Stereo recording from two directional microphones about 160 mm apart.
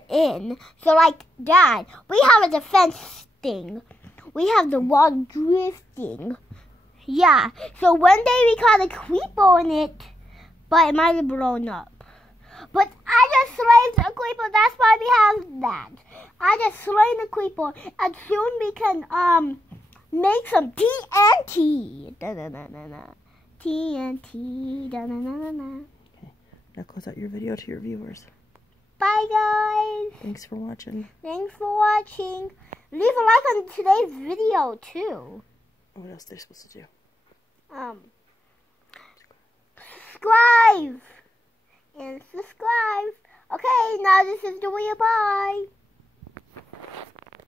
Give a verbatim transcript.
in. So like that. We have a defense thing. We have the wall drifting. Yeah. So one day we caught a creeper in it, but it might have blown up. But I just slayed a creeper. That's why we have that. I just slayed a creeper, and soon we can um make some T N T. Da da da da da. T N T. Da da da da da. Okay. Now close out your video to your viewers. Bye guys. Thanks for watching. Thanks for watching. Leave a like on today's video too. What else are they supposed to do? Um. Subscribe. And subscribe. Okay, now this is the way. Bye.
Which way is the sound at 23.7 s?
5° left (ahead or behind).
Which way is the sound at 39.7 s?
10° left (ahead or behind).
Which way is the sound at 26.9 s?
25° left (ahead or behind).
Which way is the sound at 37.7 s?
5° left (ahead or behind).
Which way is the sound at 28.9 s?
5° left (ahead or behind).